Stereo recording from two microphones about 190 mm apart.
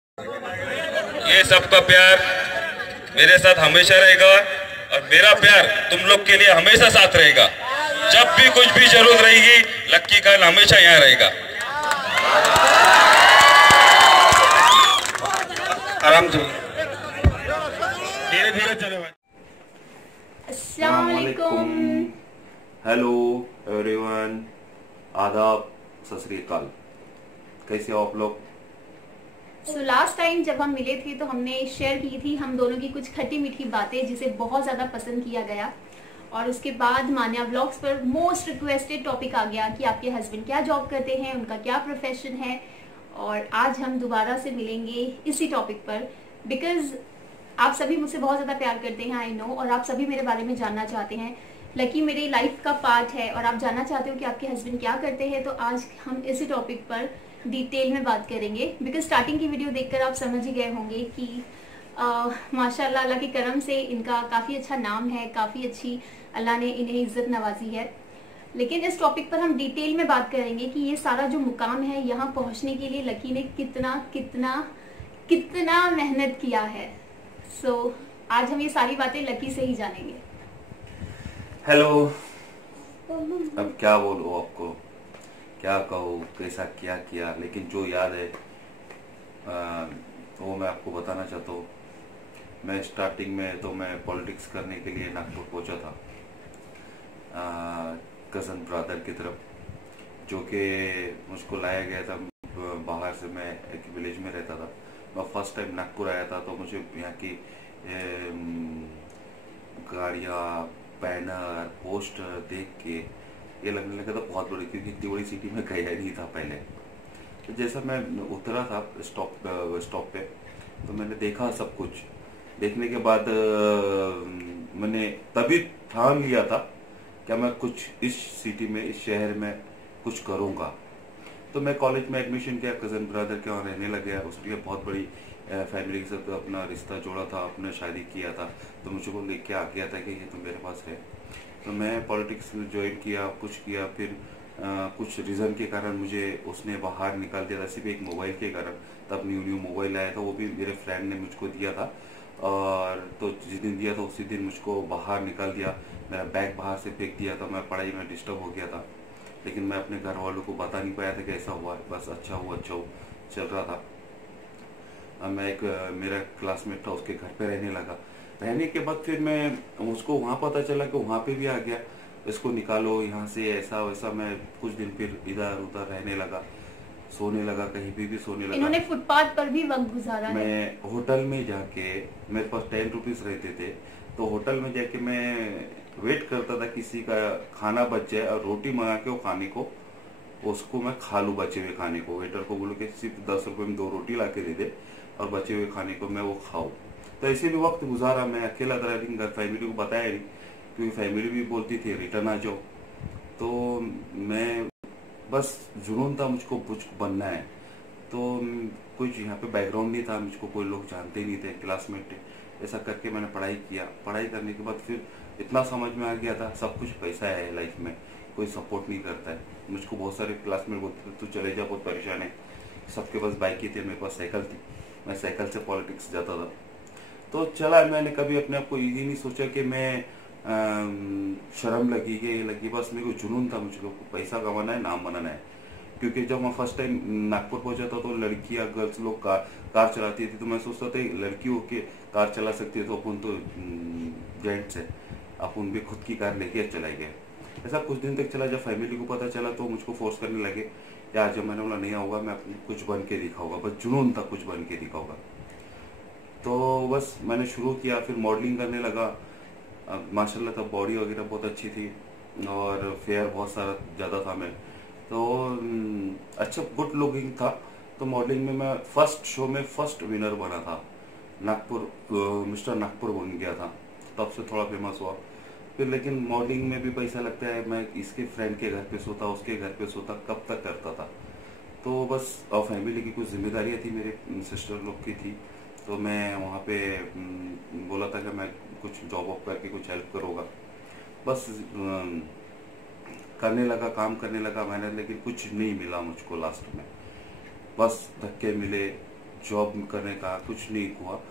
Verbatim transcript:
ये सबका प्यार मेरे साथ हमेशा रहेगा और मेरा प्यार तुम लोग के लिए हमेशा साथ रहेगा। जब भी कुछ भी जरूरत रहेगी लक्की खान हमेशा यहाँ रहेगा। आराम से धीरे धीरे चले। अस्सलाम वालेकुम, हेलो एवरीवन, आदाब, सत श्री अकाल। कैसे हो आप लोग? सो लास्ट टाइम जब हम मिले थे तो हमने शेयर की थी हम दोनों की कुछ खट्टी मीठी बातें जिसे बहुत ज़्यादा पसंद किया गया। और उसके बाद मान्या व्लॉग्स पर मोस्ट रिक्वेस्टेड टॉपिक आ गया कि आपके हस्बैंड क्या जॉब करते हैं, उनका क्या प्रोफेशन है। और आज हम दोबारा से मिलेंगे इसी टॉपिक पर, बिकॉज आप सभी मुझसे बहुत ज़्यादा प्यार करते हैं, आई नो, और आप सभी मेरे बारे में जानना चाहते हैं। लकी मेरी लाइफ का पार्ट है और आप जानना चाहते हो कि आपके हस्बैंड क्या करते हैं। तो आज हम इसी टॉपिक पर डिटेल में बात करेंगे, बिकॉज स्टार्टिंग की वीडियो देखकर आप समझ ही गए होंगे कि माशाल्लाह अल्लाह के करम से इनका काफ़ी अच्छा नाम है, काफ़ी अच्छी अल्लाह ने इन्हें इज्जत नवाजी है। लेकिन इस टॉपिक पर हम डिटेल में बात करेंगे कि ये सारा जो मुकाम है यहाँ पहुँचने के लिए लकी ने कितना कितना कितना मेहनत किया है। सो so, आज हम ये सारी बातें लकी से ही जानेंगे। हेलो, अब क्या बोलूं आपको, क्या कहूँ, कैसा क्या किया, लेकिन जो याद है आ, वो मैं आपको बताना चाहता हूँ। मैं स्टार्टिंग में तो मैं पॉलिटिक्स करने के लिए नागपुर पहुंचा था कज़न ब्रदर की तरफ, जो कि मुझको लाया गया था बाहर से। मैं एक विलेज में रहता था, मैं फर्स्ट टाइम नागपुर आया था, तो मुझे यहाँ की गाड़ियाँ, बैनर, पोस्टर देख के ये लगने लगा था बहुत बड़ी, क्योंकि इतनी बड़ी सिटी में गया नहीं था पहले। तो जैसा मैं उतरा था स्टॉप स्टॉप पे, तो मैंने देखा सब कुछ। देखने के बाद मैंने तभी ठान लिया था कि मैं कुछ इस सिटी में, इस शहर में कुछ करूँगा। तो मैं कॉलेज में एडमिशन किया, कज़न ब्रदर के वहाँ रहने लग गया। उसके बहुत बड़ी फैमिली के साथ अपना रिश्ता जोड़ा था, अपने शादी किया था, तो मुझको लेके आ गया था कि ये तो मेरे पास है। तो मैं पॉलिटिक्स में ज्वाइन किया, कुछ किया, फिर आ, कुछ रीज़न के कारण मुझे उसने बाहर निकाल दिया था, सिर्फ एक मोबाइल के कारण। तब न्यू न्यू मोबाइल आया था, वो भी मेरे फ्रेंड ने मुझको दिया था, और तो जिस दिन दिया था उसी दिन मुझको बाहर निकाल दिया। मेरा बैग बाहर से फेंक दिया था, मैं पढ़ाई में डिस्टर्ब हो गया था, लेकिन मैं अपने घर वालों को बता नहीं पाया था कि ऐसा हुआ। बस अच्छा हुआ अच्छा हो चल रहा था। मैं एक मेरा क्लासमेट था, उसके घर पे रहने लगा। रहने के बाद फिर मैं उसको वहाँ पता चला कि वहाँ पे भी आ गया, इसको निकालो यहाँ से, ऐसा वैसा। मैं कुछ दिन फिर इधर उधर रहने लगा, सोने लगा, कहीं भी भी सोने लगा। इन्होंने फुटपाथ पर भी वक्त गुजारा है। मैं होटल में जाके, मेरे पास टेन रुपीज रहते थे, तो होटल में जाके मैं वेट करता था किसी का खाना बच जाए और रोटी मंगा के वो खाने को उसको मैं खा लूँ, बचे हुए खाने को। वेटर को बोलो कि सिर्फ दस रुपए में दो रोटी ला के दे दे और बचे हुए खाने को मैं वो खाऊं। तो ऐसे भी वक्त गुजारा। मैं अकेला था, लेकिन घर फैमिली को बताया नहीं, क्योंकि फैमिली भी बोलती थी रिटर्न आ जाओ। तो मैं बस जुनून था मुझको कुछ बनना है। तो कुछ यहाँ पे बैकग्राउंड नहीं था, मुझको कोई लोग जानते नहीं थे, क्लासमेट। ऐसा करके मैंने पढ़ाई किया। पढ़ाई करने के बाद फिर इतना समझ में आ गया था सब कुछ पैसा है लाइफ में, कोई सपोर्ट नहीं करता है। मुझको बहुत सारे क्लासमेट बोलते थे तू चले जा, बहुत परेशान है। सबके पास बाइक थी, मेरे पास साइकिल थी, मैं साइकिल से पॉलिटिक्स जाता था। तो चला, मैंने कभी अपने आप को ये नहीं सोचा कि मैं आ, शर्म लगी कि ये लगी। बस मेरे को जुनून था, मुझको पैसा कमाना है, नाम बनाना है। क्योंकि जब मैं फर्स्ट टाइम नागपुर पहुंचा था तो लड़कियां गर्ल्स लोग कार कार चलाती थी, तो मैं सोचता था लड़की होके कार चला सकती है तो अपन तो जेंट्स है, अपन भी खुद की कार लेके चलाएंगे। ऐसा कुछ दिन तक चला। जब फैमिली को पता चला तो मुझको फोर्स करने लगे या जब मैंने बोला नहीं होगा, मैं अपने कुछ बन के दिखाऊंगा। बस जुनून था, कुछ बन के दिखाऊंगा। तो बस मैंने शुरू किया, फिर मॉडलिंग करने लगा। माशाल्लाह तब बॉडी वगैरह बहुत अच्छी थी और फेयर बहुत सारा ज़्यादा था मैं, तो अच्छा गुड लुकिंग था। तो मॉडलिंग में मैं फर्स्ट शो में फर्स्ट विनर बना था, नागपुर मिस्टर नागपुर बन गया था। तब से थोड़ा फेमस हुआ फिर। लेकिन मॉडलिंग में भी पैसा लगता है। मैं इसके फ्रेंड के घर पे सोता, उसके घर पे सोता, कब तक करता था। तो बस और फैमिली की कुछ जिम्मेदारियाँ थी, मेरे सिस्टर लोग की थी। तो मैं वहाँ पे बोला था कि मैं कुछ जॉब वॉब करके कुछ हेल्प करूँगा। बस करने लगा, काम करने लगा मैंने, लेकिन कुछ नहीं मिला मुझको लास्ट में। बस धक्के मिले, जॉब करने का कुछ नहीं हुआ।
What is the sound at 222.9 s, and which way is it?
A man's voice, 15° right (ahead or behind).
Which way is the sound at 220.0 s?
15° right (ahead or behind).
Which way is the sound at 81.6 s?
15° right (ahead or behind).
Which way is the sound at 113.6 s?
15° right (ahead or behind).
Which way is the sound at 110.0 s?
15° right (ahead or behind).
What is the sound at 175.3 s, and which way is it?
Speech, 15° right (ahead or behind).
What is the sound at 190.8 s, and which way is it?
Speech, 15° right (ahead or behind).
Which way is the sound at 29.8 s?
Centre (ahead or behind).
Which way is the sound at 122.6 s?
15° right (ahead or behind).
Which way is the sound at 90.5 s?
15° right (ahead or behind).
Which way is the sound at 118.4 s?
15° right (ahead or behind).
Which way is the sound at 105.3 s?
15° right (ahead or behind).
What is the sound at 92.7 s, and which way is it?
Speech, 15° right (ahead or behind).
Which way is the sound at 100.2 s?
15° right (ahead or behind).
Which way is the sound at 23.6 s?
5° right (ahead or behind).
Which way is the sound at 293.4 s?
15° right (ahead or behind).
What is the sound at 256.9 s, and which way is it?
Speech, 15° right (ahead or behind).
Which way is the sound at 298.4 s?
15° right (ahead or behind).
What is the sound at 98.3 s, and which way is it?
Speech, 15° right (ahead or behind).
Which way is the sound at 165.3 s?
15° right (ahead or behind).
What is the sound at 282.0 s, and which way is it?
A man's voice, 15° right (ahead or behind).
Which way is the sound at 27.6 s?
15° right (ahead or behind).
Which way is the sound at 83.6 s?
15° right (ahead or behind).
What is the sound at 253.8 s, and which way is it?
Speech, 15° right (ahead or behind).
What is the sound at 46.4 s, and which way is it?
A woman's voice, 5° left (ahead or behind).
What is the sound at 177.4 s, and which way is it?
Speech, 15° right (ahead or behind).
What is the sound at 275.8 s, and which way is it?
Speech, 15° right (ahead or behind).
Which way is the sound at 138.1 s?
15° right (ahead or behind).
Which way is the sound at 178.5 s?
Centre (ahead or behind).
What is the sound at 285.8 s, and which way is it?
A man's voice, 15° right (ahead or behind).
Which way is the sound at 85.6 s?
15° right (ahead or behind).